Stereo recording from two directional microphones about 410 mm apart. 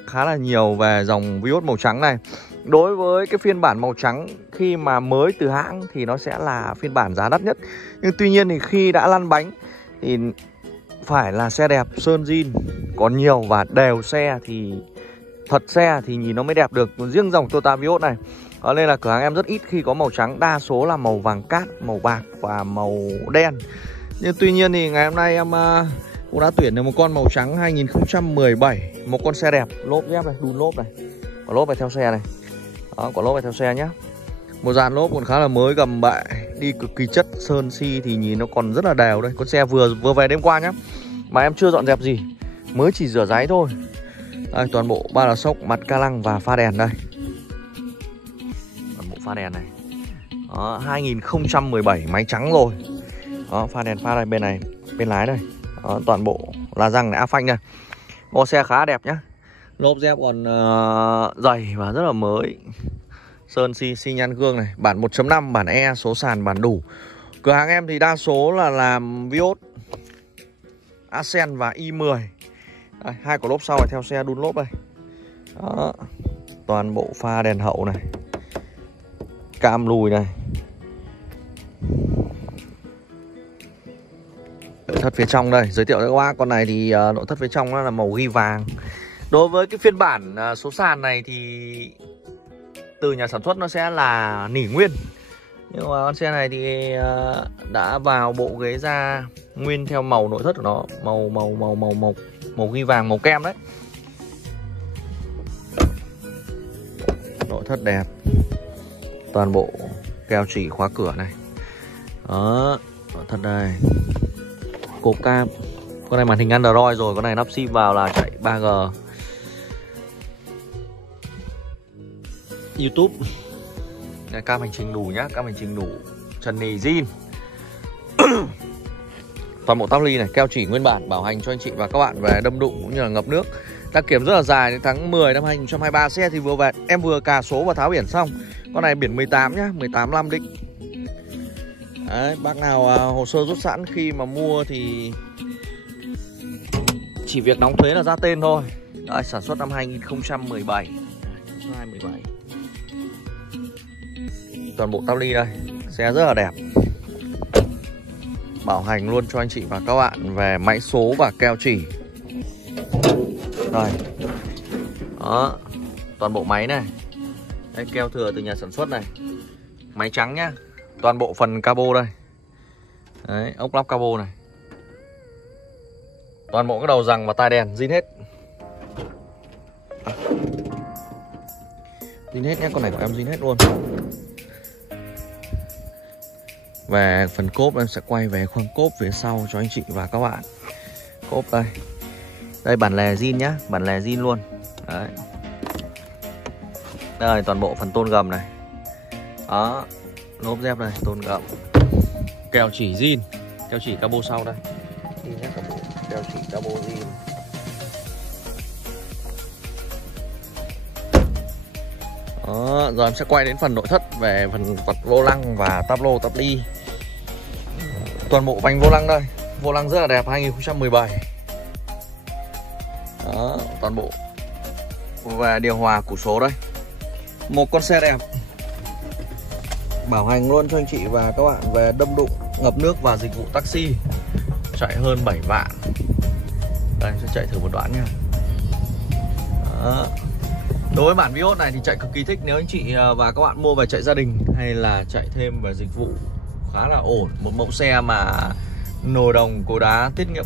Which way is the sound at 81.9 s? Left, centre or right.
Centre.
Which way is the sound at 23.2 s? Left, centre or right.
Centre.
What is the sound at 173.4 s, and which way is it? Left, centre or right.
Speech, centre.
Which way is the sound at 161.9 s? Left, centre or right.
Left.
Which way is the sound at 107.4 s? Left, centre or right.
Centre.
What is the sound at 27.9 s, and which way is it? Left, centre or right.
Speech, centre.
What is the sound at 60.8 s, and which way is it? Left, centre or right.
Speech, centre.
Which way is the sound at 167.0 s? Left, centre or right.
Right.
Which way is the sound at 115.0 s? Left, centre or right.
Left.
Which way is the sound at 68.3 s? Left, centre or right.
Centre.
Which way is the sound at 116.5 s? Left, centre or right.
Centre.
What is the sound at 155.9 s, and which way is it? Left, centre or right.
A man's voice, centre.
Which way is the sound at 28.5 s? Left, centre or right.
Centre.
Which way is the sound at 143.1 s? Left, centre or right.
Centre.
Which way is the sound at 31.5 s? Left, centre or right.
Centre.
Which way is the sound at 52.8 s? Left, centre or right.
Centre.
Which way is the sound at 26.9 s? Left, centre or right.
Left.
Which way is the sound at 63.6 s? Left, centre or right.
Centre.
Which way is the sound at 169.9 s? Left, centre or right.
Centre.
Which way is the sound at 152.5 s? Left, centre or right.
Right.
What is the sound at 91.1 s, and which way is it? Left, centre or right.
Speech, centre.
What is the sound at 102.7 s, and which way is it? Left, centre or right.
Speech, centre.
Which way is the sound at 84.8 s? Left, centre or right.
Centre.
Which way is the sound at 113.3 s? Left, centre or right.
Centre.